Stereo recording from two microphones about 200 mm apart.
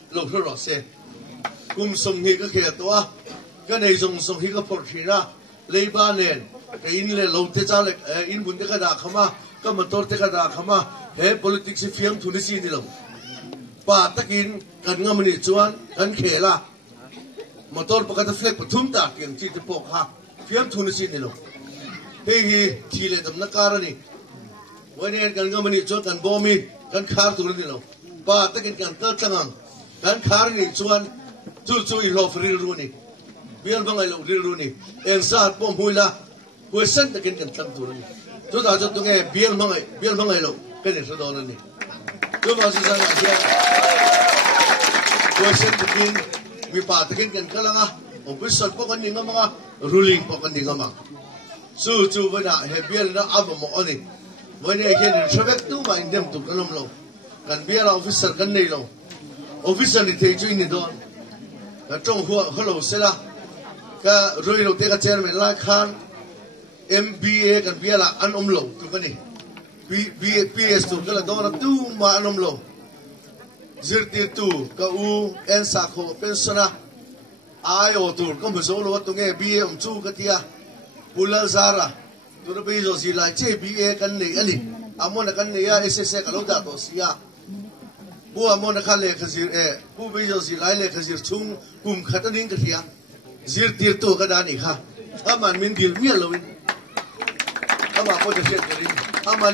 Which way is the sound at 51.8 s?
25° right (ahead or behind).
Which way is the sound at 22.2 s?
25° right (ahead or behind).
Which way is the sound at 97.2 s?
40° right (ahead or behind).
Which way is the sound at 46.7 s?
25° right (ahead or behind).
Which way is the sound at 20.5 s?
25° right (ahead or behind).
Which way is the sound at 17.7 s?
30° right (ahead or behind).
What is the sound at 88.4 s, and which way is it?
A man's voice, 20° right (ahead or behind).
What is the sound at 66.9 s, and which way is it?
Speech, 25° right (ahead or behind).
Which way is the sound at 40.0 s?
25° right (ahead or behind).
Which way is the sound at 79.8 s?
20° right (ahead or behind).